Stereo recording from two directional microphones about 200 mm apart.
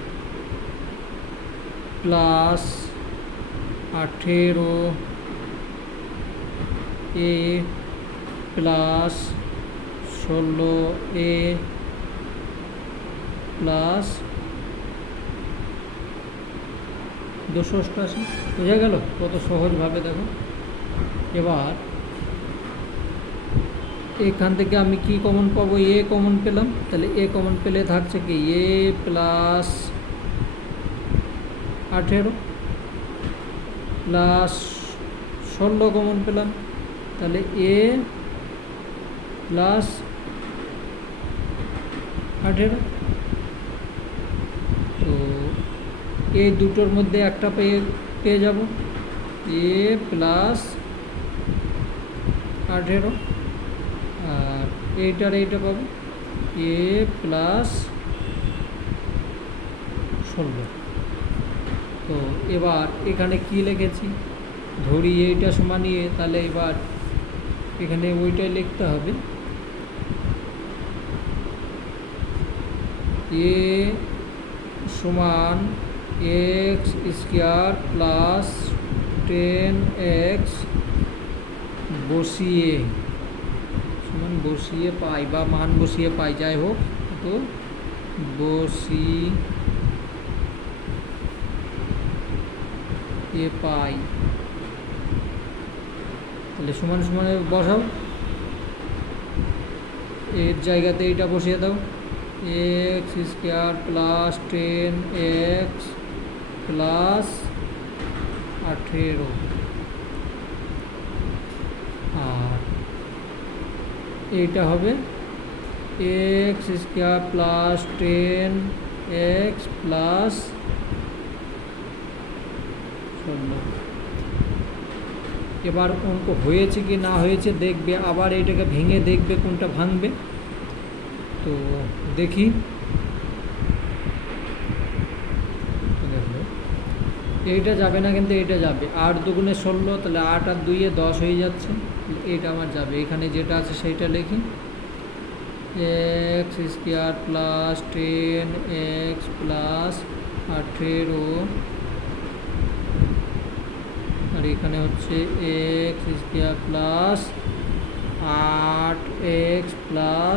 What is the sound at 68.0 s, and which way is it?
Speech, 35° left (ahead or behind).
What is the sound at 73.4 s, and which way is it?
Speech, 50° left (ahead or behind).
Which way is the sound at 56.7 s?
50° left (ahead or behind).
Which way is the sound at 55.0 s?
45° left (ahead or behind).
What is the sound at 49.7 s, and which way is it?
Speech, 50° left (ahead or behind).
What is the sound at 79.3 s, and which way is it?
Speech, 50° left (ahead or behind).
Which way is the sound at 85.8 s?
50° left (ahead or behind).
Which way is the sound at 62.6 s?
50° left (ahead or behind).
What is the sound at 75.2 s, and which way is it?
Speech, 50° left (ahead or behind).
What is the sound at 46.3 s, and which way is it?
Speech, 50° left (ahead or behind).